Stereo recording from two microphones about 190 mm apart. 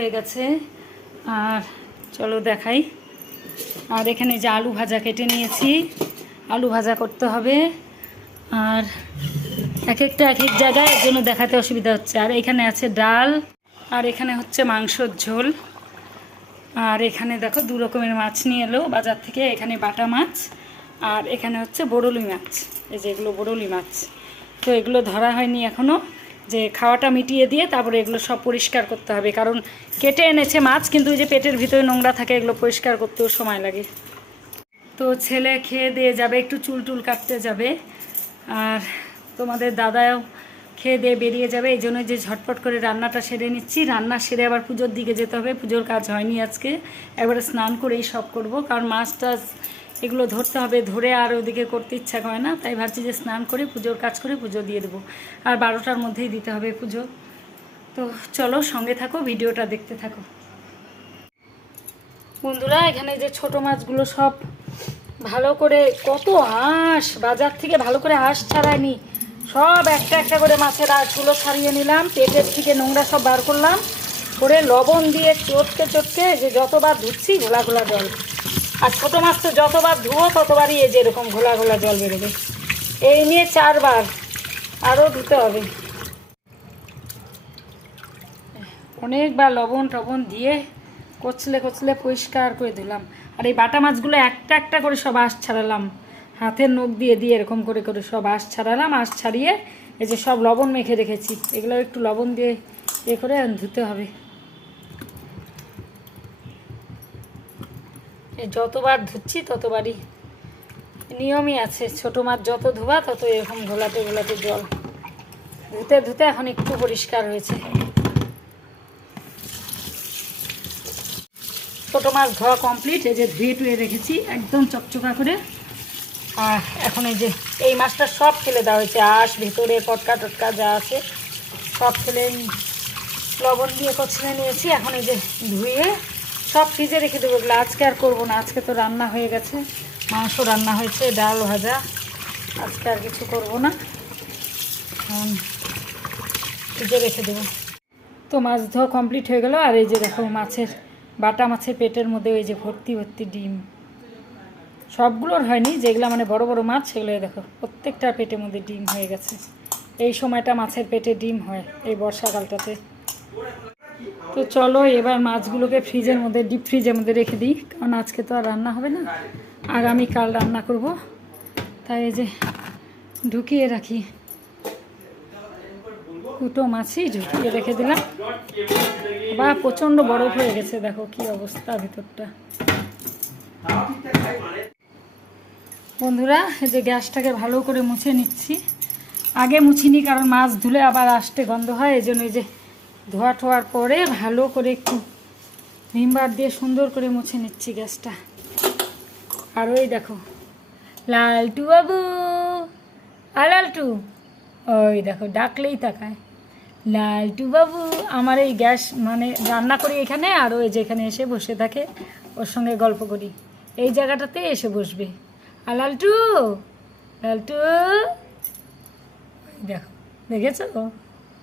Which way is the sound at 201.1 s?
5° right (ahead or behind).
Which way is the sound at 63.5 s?
10° left (ahead or behind).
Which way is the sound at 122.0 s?
5° left (ahead or behind).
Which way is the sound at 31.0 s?
10° left (ahead or behind).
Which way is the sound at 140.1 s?
Centre (ahead or behind).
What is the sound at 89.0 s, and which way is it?
A woman's voice, 5° left (ahead or behind).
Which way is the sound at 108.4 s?
10° left (ahead or behind).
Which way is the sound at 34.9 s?
10° right (ahead or behind).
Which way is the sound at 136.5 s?
10° left (ahead or behind).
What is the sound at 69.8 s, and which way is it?
Speech, 10° left (ahead or behind).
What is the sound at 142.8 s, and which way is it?
A woman's voice, 10° left (ahead or behind).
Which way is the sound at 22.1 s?
5° right (ahead or behind).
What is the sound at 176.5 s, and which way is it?
Speech, 10° left (ahead or behind).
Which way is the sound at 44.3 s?
10° right (ahead or behind).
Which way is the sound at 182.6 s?
45° left (ahead or behind).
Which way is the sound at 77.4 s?
Centre (ahead or behind).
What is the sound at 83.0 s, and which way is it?
Speech, 10° left (ahead or behind).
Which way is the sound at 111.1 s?
10° left (ahead or behind).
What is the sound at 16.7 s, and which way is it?
Dishes, 10° right (ahead or behind).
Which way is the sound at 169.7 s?
5° left (ahead or behind).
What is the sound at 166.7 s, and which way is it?
Speech, centre (ahead or behind).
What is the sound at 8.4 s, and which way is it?
Speech, 30° right (ahead or behind).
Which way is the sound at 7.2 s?
10° right (ahead or behind).